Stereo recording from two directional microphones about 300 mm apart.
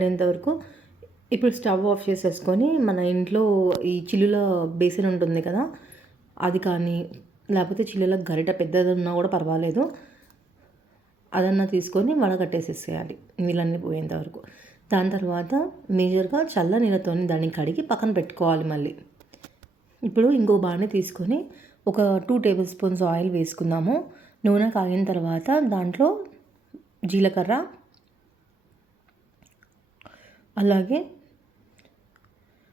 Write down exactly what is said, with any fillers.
అంతవరకు ఇప్పుడు stove off చేసేసుకొని మన ఇంట్లో ఈ చిల్లుల బేసిన్ ఉంటుంది కదా, అది కానీ లేకపోతే చిల్లుల గరిట పెద్దది ఉన్నా కూడా పర్వాలేదు, అదన్నా తీసుకొని వడగట్టేసేసేయాలి నీళ్ళన్నీ పోయేంత వరకు. దాని తర్వాత మేజర్గా చల్ల నీళ్ళతో దాన్ని కడిగి పక్కన పెట్టుకోవాలి. మళ్ళీ ఇప్పుడు ఇంకో బాణీ తీసుకొని ఒక టూ టేబుల్ స్పూన్స్ ఆయిల్ వేసుకుందాము. నూనె కాగిన తర్వాత దాంట్లో జీలకర్ర, అలాగే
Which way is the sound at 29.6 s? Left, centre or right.
Centre.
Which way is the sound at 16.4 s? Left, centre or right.
Centre.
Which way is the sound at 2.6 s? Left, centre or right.
Centre.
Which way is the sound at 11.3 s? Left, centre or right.
Centre.